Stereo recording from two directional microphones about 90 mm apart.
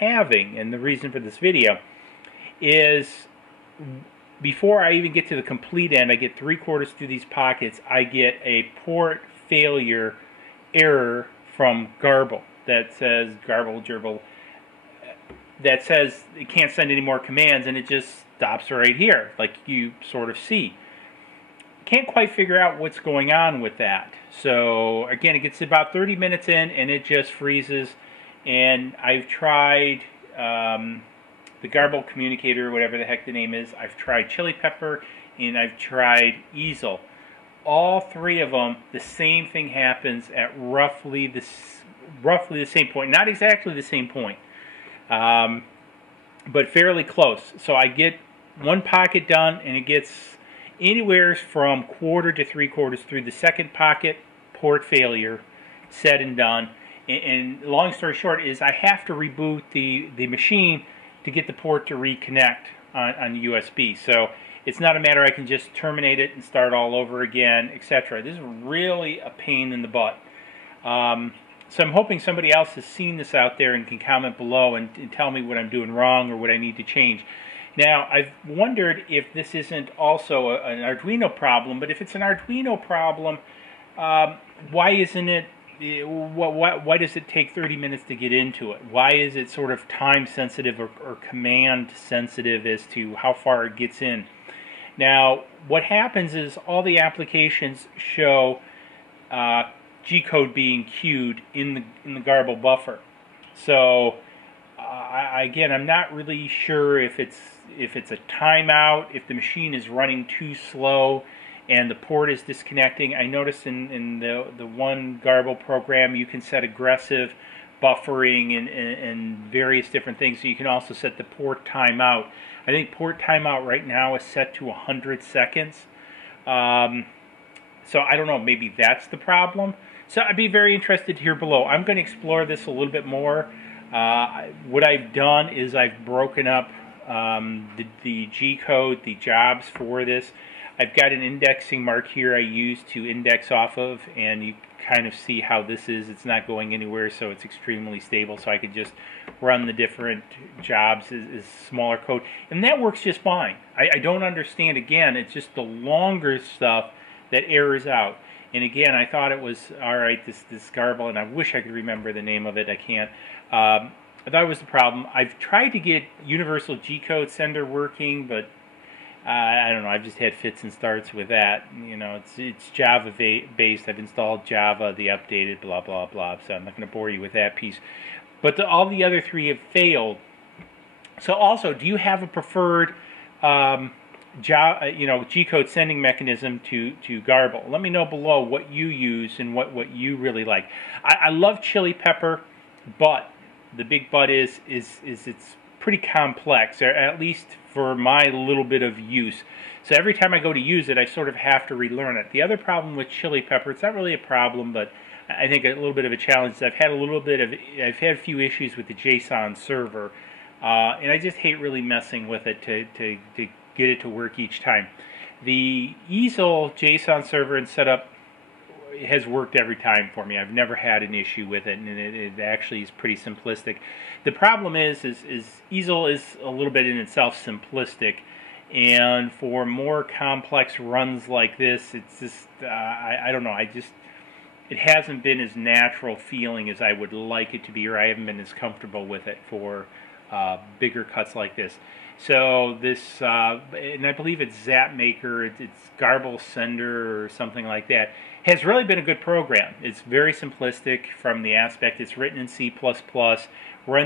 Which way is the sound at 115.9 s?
35° left (ahead or behind).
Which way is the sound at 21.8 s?
30° left (ahead or behind).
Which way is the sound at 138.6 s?
25° left (ahead or behind).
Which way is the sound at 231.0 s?
30° left (ahead or behind).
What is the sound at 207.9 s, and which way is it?
Speech, 30° left (ahead or behind).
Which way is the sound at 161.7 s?
35° left (ahead or behind).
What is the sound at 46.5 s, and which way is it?
Speech, 35° left (ahead or behind).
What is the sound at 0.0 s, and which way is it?
Speech, 30° left (ahead or behind).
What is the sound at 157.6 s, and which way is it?
Speech, 25° left (ahead or behind).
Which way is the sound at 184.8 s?
35° left (ahead or behind).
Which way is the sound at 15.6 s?
25° left (ahead or behind).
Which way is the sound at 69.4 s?
30° left (ahead or behind).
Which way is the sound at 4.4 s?
30° left (ahead or behind).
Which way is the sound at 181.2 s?
30° left (ahead or behind).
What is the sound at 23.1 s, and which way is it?
Speech, 35° left (ahead or behind).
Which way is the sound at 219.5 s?
35° left (ahead or behind).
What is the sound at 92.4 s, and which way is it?
A man's voice, 35° left (ahead or behind).